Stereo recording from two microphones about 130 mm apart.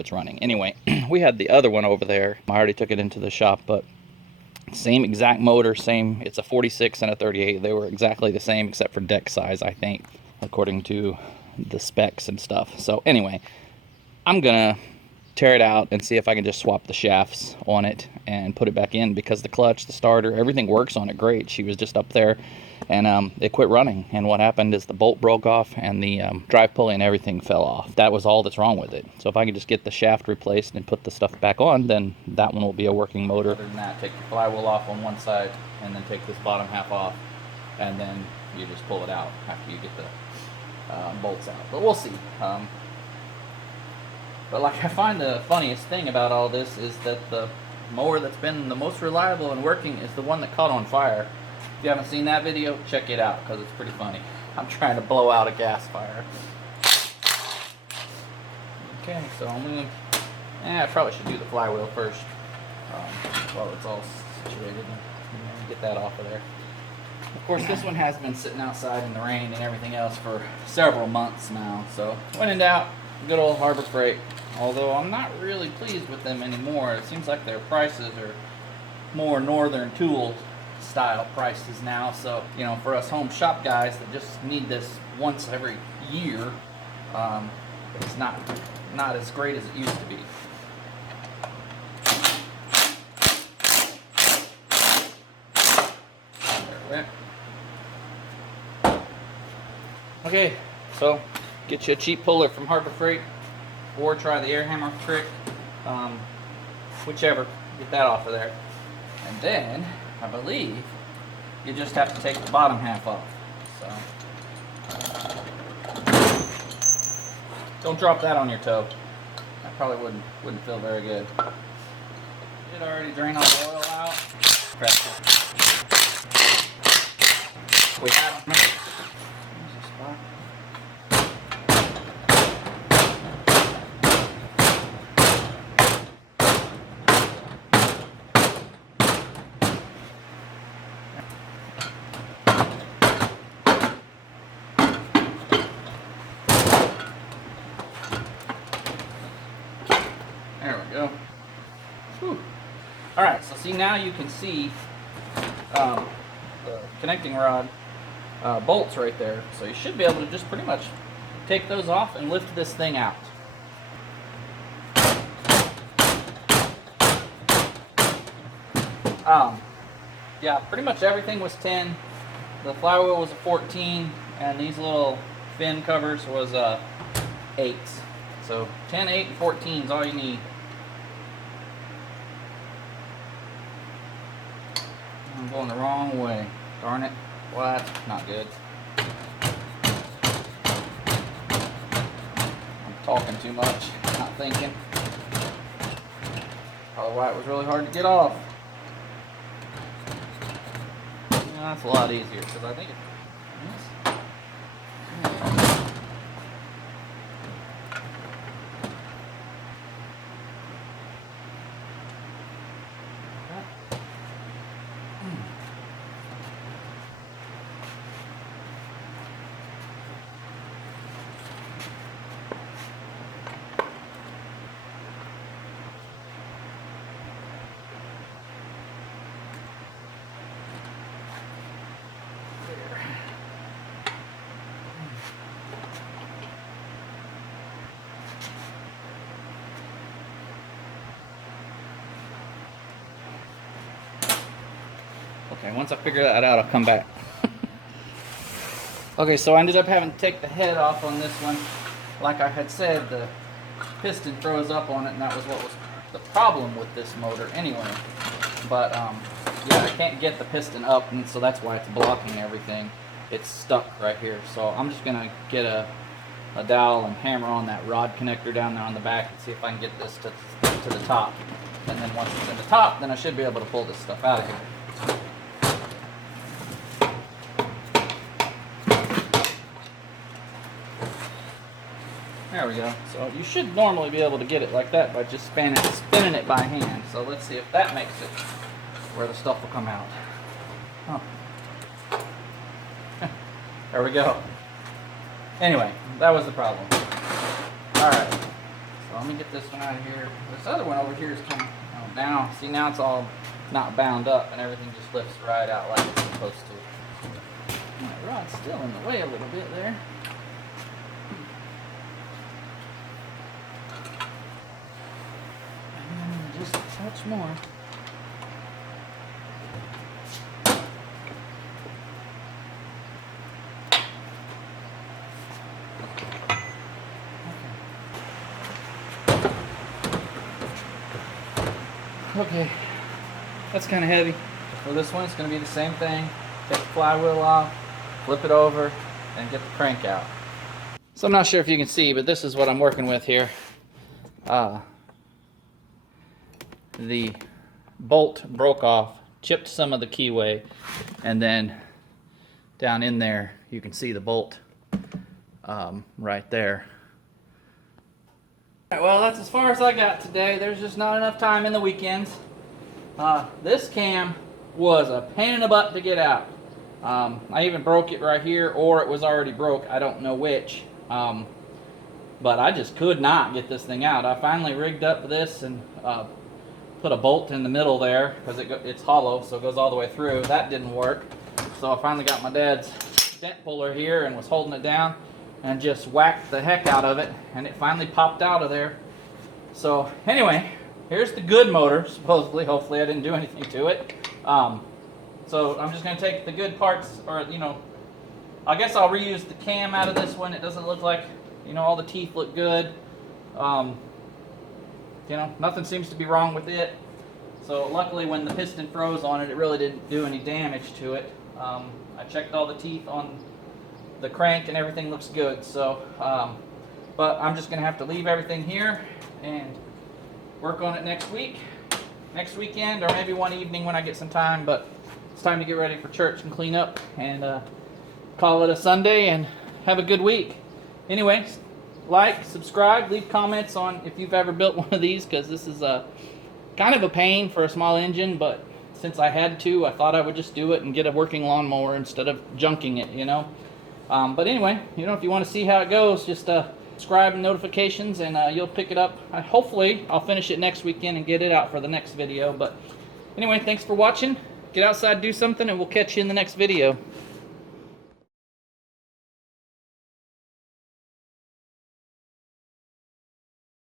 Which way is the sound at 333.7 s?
80° right.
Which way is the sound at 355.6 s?
20° left (ahead or behind).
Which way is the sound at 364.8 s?
35° right (ahead or behind).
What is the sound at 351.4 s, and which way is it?
Speech, 5° right (ahead or behind).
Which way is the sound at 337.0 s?
25° right (ahead or behind).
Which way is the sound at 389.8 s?
25° right (ahead or behind).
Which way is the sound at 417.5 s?
25° right (ahead or behind).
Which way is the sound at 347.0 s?
15° right (ahead or behind).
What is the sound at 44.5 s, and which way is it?
Speech, 25° right (ahead or behind).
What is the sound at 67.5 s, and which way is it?
Speech, 85° right.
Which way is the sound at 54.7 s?
20° right (ahead or behind).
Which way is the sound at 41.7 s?
35° right (ahead or behind).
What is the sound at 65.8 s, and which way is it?
Speech, 35° right (ahead or behind).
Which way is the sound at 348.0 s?
20° right (ahead or behind).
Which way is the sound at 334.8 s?
10° right (ahead or behind).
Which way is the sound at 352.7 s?
30° left (ahead or behind).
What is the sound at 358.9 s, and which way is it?
Speech, 90° right.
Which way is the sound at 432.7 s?
25° right (ahead or behind).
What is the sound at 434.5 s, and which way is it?
Speech, 50° right (ahead or behind).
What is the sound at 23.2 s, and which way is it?
Speech, 60° right (ahead or behind).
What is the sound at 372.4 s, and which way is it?
Speech, 40° right (ahead or behind).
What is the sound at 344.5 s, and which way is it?
Speech, 20° right (ahead or behind).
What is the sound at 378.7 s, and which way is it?
A man's voice, 30° right (ahead or behind).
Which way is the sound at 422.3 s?
30° right (ahead or behind).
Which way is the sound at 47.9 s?
20° right (ahead or behind).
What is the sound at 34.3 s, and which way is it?
Speech, 25° right (ahead or behind).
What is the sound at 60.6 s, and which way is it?
Speech, 30° right (ahead or behind).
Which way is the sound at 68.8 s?
30° right (ahead or behind).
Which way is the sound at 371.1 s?
40° right (ahead or behind).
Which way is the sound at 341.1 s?
30° right (ahead or behind).